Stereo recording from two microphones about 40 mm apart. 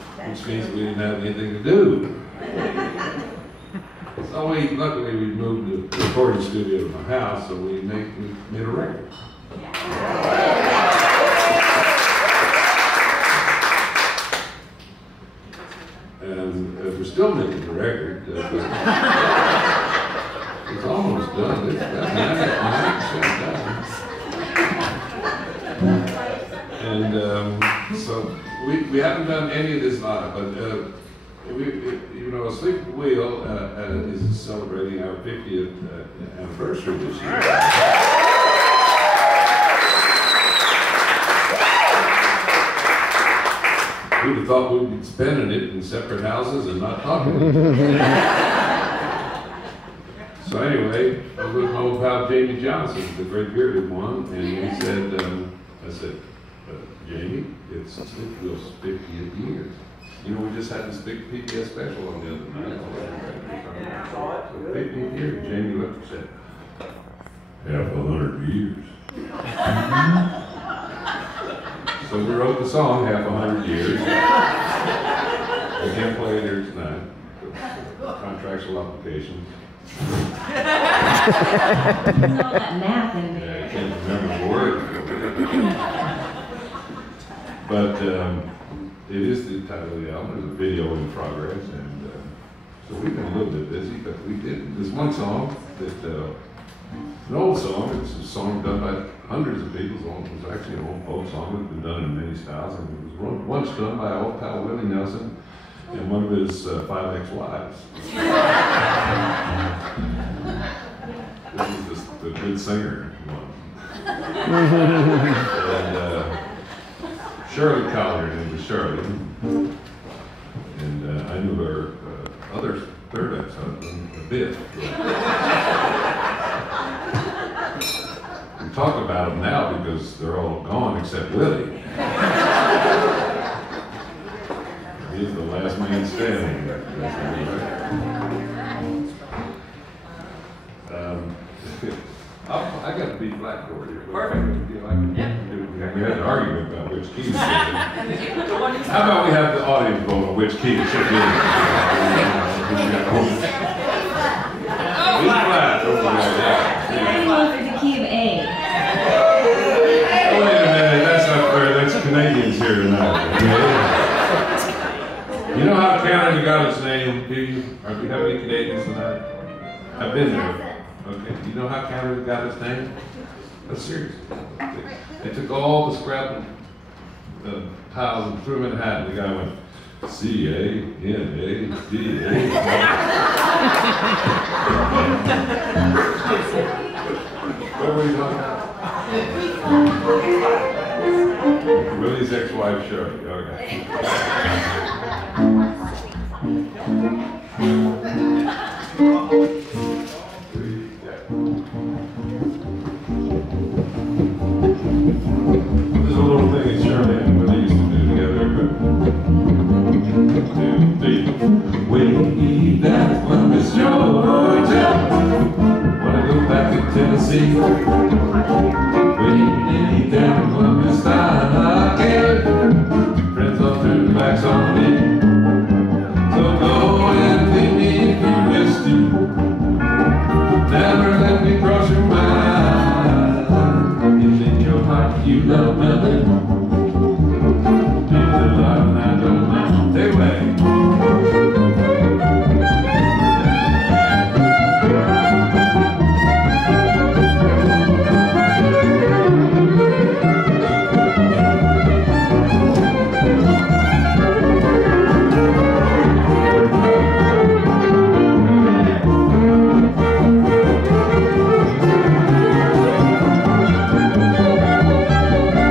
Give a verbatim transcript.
which means we didn't have anything to do. So we, luckily we moved the recording studio to my house, so we made, we made a record. And uh, we're still making the record. Uh, it's almost done. It's about ninety percent done. And um, so we, we haven't done any of this live, but uh, we, it, you know, Asleep at the Wheel uh, uh, is celebrating our fiftieth uh, anniversary this year. Who'd have thought we'd be spending it in separate houses and not talking to each other. So anyway, I was with my old pal Jamie Johnson, the great bearded one, and he said, um, I said, uh, Jamie, it's Asleep at the Wheel's fiftieth year. You know, we just had this big P B S special on the other night. So fiftieth year, Jamie looked and said, half a hundred years. So we wrote the song, Half a Hundred Years. I can't play it here tonight. Contractual obligations. All that math in there. Yeah, I can't remember the word. But um, it is the title of the album. There's a video in progress, and uh, so we've been a little bit busy. But we did this one song that uh, an old song. It's a song done by hundreds of people. It was actually an old folk song. It's been done in many styles, and it was once done by old pal Willie Nelson and one of his uh, five ex-wives. This is the, the good singer one. And uh, Shirley Collier, her name was Shirley, and uh, I knew her uh, other third ex-husband a bit. We talk about them now because they're all gone except Willie. He's the last man standing. Um, I got to be blackboard here. Perfect. Yep. We had an argument about which key to sing. How about we have the audience vote on which key to sing? He's flat over there. The key of A. Wait a minute, that's not fair. That's Canadians here tonight. You know how Canada got its name, do you? Are we have any Canadians tonight? I've been there. Okay. You know how Canada got its name? That's serious. They, they took all the scrap uh, tiles and threw them in a hat, and the guy went, C A N A D A. What were you talking about? Willie's ex-wife, Shirley. Okay. There's a little thing that Shirley and Willie used to do together. Way down from Miss Georgia, wanna go back to Tennessee. Way down from Miss Stockade, friends all turn their backs on me. So go and leave me if you wish to. Never let me cross your mind. If in your heart you love nothing, leave the life and I don't mind. Stay away.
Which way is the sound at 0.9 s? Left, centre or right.
Centre.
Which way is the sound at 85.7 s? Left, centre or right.
Centre.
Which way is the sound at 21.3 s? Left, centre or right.
Centre.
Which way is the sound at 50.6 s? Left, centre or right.
Centre.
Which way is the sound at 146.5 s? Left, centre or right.
Centre.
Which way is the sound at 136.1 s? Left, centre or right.
Centre.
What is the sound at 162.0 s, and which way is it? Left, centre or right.
Chuckle, centre.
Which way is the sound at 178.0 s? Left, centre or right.
Centre.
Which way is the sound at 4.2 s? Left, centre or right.
Centre.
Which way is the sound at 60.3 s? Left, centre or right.
Centre.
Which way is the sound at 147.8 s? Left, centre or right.
Centre.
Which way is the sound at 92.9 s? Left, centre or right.
Right.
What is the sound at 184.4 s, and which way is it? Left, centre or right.
Music, right.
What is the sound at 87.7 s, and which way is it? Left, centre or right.
A man's voice, centre.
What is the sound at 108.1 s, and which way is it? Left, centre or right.
Music, centre.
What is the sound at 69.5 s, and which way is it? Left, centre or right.
Speech, centre.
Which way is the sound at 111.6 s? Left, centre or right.
Centre.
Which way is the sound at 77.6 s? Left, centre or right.
Centre.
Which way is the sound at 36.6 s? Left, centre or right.
Centre.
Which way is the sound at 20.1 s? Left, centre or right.
Centre.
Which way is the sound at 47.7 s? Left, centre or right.
Right.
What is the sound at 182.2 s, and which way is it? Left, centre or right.
Music, right.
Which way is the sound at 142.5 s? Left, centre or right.
Centre.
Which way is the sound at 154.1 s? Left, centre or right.
Centre.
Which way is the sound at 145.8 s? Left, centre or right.
Centre.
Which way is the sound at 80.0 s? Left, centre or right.
Centre.